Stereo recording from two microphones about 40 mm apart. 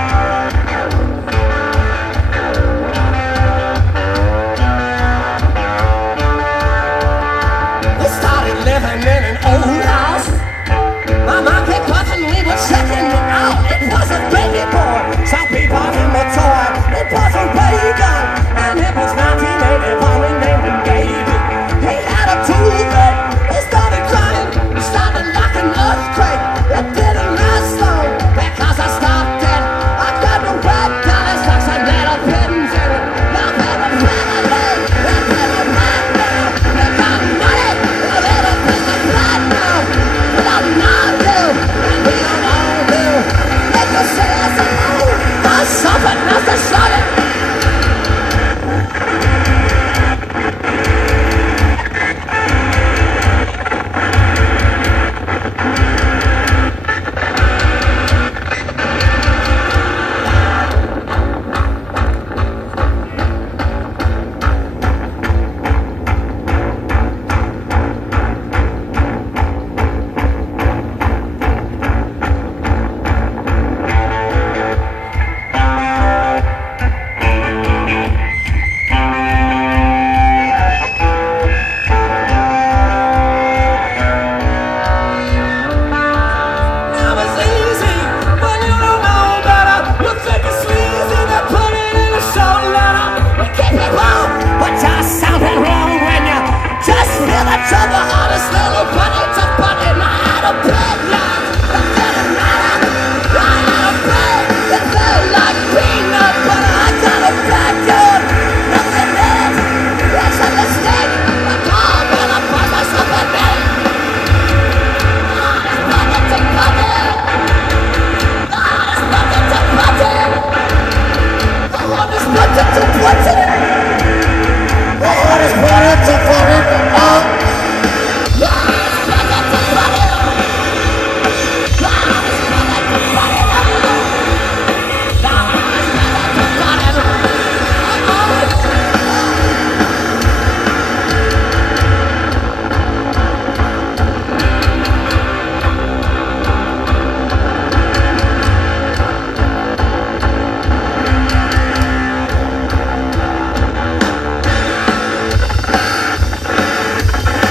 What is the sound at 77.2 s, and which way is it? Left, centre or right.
Music, centre.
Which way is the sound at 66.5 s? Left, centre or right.
Centre.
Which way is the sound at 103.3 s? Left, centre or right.
Centre.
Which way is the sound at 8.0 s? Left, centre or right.
Centre.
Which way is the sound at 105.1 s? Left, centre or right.
Left.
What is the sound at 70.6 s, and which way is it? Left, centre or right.
Music, centre.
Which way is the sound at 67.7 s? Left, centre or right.
Centre.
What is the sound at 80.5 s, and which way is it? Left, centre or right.
Music, left.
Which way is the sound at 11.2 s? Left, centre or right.
Centre.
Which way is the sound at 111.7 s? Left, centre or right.
Centre.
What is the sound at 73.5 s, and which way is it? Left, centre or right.
Music, left.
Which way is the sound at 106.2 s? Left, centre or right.
Centre.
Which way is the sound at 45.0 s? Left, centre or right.
Centre.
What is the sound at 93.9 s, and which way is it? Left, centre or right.
Music, centre.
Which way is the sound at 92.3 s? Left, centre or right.
Left.